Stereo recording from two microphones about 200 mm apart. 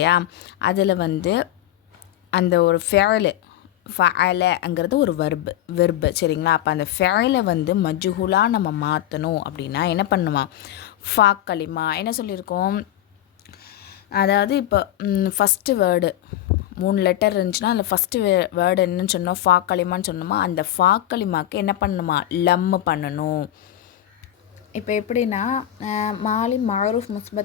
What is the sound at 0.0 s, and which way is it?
A woman's voice, 55° left (ahead or behind).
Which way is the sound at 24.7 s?
35° left (ahead or behind).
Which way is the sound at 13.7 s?
50° left (ahead or behind).